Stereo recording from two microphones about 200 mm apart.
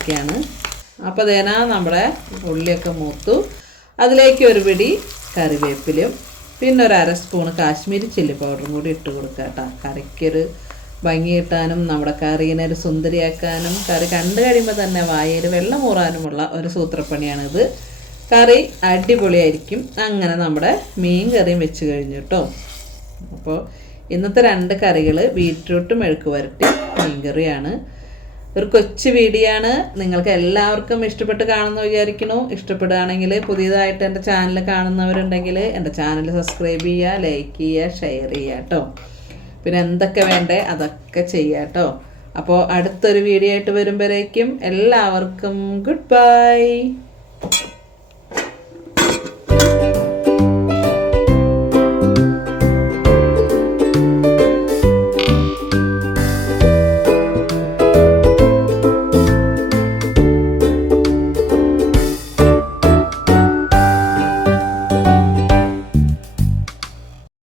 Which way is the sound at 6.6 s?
50° right (ahead or behind).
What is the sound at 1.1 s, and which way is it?
Speech, 50° right (ahead or behind).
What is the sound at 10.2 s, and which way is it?
Speech, 50° right (ahead or behind).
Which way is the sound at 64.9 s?
5° left (ahead or behind).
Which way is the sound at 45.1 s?
45° right (ahead or behind).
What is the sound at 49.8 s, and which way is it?
Music, 5° left (ahead or behind).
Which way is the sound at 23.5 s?
50° right (ahead or behind).